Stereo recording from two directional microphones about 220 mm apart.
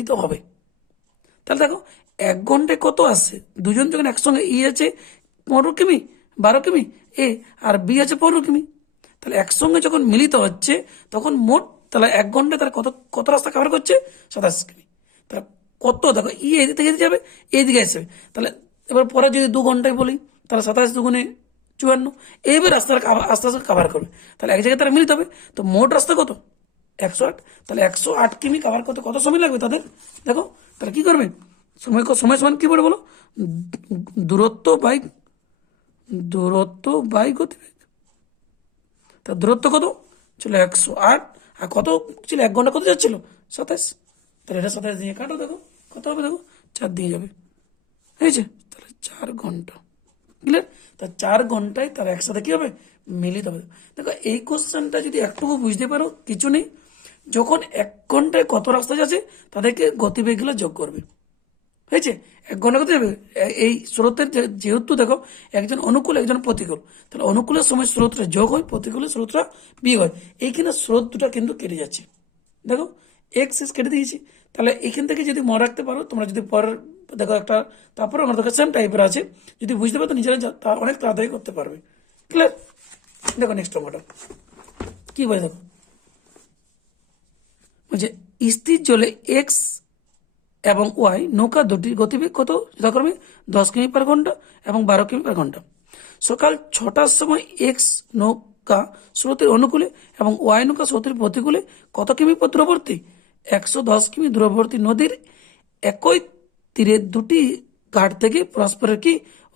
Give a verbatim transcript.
তো হবে। তাহলে দেখো এক ঘন্টায় কত আসছে, দুজন যখন একসঙ্গে ই আছে পনেরো কিমি বারো কিমি এ আর বি আছে পনেরো কিমি, তাহলে একসঙ্গে যখন মিলিত হচ্ছে তখন মোট তাহলে এক ঘন্টায় তারা কত কত রাস্তা কভার করছে, সাতাশ কিমি। তাহলে কত দেখো ই এদিক থেকে যাবে এইদিকে আসবে, তাহলে এবার পরে যদি দু ঘন্টায় বলি তাহলে সাতাশ দুগুণে চুয়ান্ন, এইভাবে রাস্তাটা আস্তে আস্তে কাভার করবে, তাহলে এক জায়গায় তারা মিলিত হবে। তো মোট রাস্তা কত একশো আট, তাহলে একশো আট কিমি কাভার করতে কত সময় লাগবে তাদের, দেখো তারা কি করবে, সময় সময় সমান কি পড়ে বলো, দূরত্ব বাই দূরত্ব বাই গতিবেগ। তার দূরত্ব কত ছিল একশো আট আর কত ছিল এক ঘন্টা কত যাচ্ছিল সাতাশ, তাহলে এটা সাতাশ দিয়ে কাটো, দেখো কত হবে, দেখো চার দিয়ে যাবে, হয়েছে, তাহলে চার ঘন্টা ক্লিয়ার। তা চার ঘন্টায় তার একসাথে কি হবে মিলিত হবে। দেখো এই কোশ্চেনটা যদি একটুকু বুঝতে পারো কিছু নেই, যখন এক ঘন্টায় কত রাস্তা যাচ্ছে তাদেরকে গতিবেগগুলো যোগ করবে, হয়েছে, এক ঘন্টা কত যাবে, এই স্রোতের যেহেতু দেখো একজন অনুকূল একজন প্রতিকূল, তাহলে অনুকূলের সময় স্রোতটা যোগ হয়, প্রতিকূলের স্রোতটা বিয়োগ হয়, এইখানে স্রোত দুটা কিন্তু কেটে যাচ্ছে, দেখো এক্স এস কেটে দিয়েছি, তাহলে এখান থেকে যদি মনে রাখতে পারো তোমরা, যদি পরের দেখো একটা তারপরে আমার দেখো সেম টাইপের আছে, যদি বুঝতে পারো তো নিজেরা অনেক তাড়াতাড়ি করতে পারবে, ক্লিয়ার। দেখো নেক্সট অঙ্কটা কি বলে, দেখো বলছে স্থির জলে এক্স এবং ওয়াই নৌকা দুটির গতিবেগ কত যথাক্রমে দশ কিমি পার ঘন্টা এবং বারো কিমি পার ঘন্টা। সকাল ছটার সময় এক্স নৌকা স্রোতের অনুকূলে এবং ওয়াই নৌকা স্রোতের প্রতিকূলে কত কিমি পথ দূরবর্তী, একশো দশ কিমি দূরবর্তী নদীর একই তীরে দুটি ঘাট থেকে পরস্পরের কি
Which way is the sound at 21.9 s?
35° left (ahead or behind).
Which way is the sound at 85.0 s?
35° left (ahead or behind).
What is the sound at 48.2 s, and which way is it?
Speech, 45° left (ahead or behind).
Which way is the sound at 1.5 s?
40° left (ahead or behind).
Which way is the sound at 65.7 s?
35° left (ahead or behind).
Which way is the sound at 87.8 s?
40° left (ahead or behind).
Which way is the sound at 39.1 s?
45° left (ahead or behind).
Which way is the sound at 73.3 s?
35° left (ahead or behind).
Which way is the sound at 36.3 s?
45° left (ahead or behind).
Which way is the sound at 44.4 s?
35° left (ahead or behind).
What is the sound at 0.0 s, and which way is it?
A woman's voice, 35° left (ahead or behind).